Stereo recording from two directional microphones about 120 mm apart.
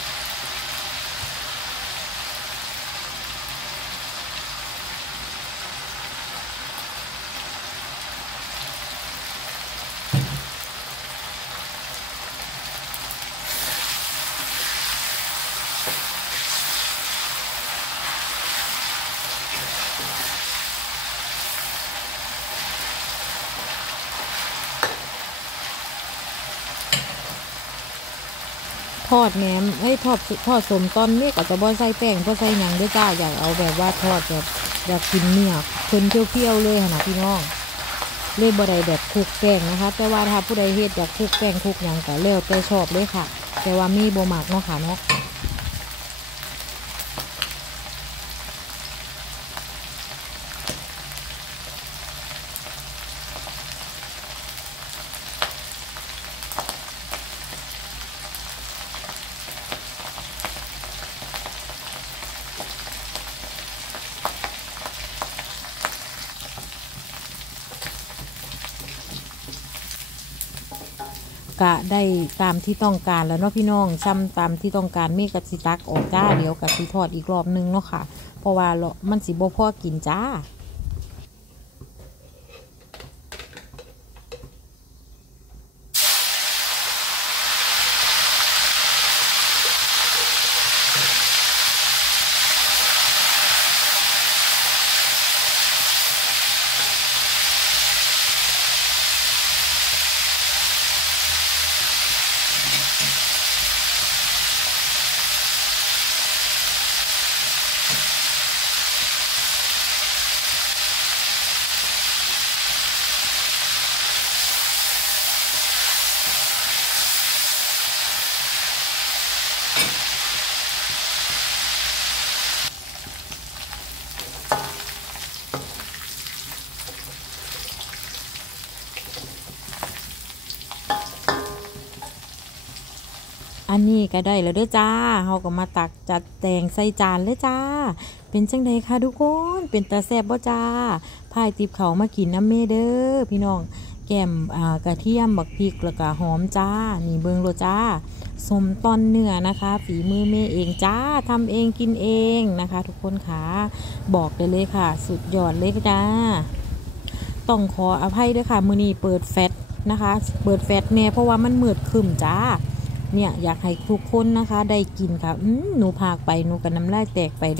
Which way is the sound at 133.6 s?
35° left (ahead or behind).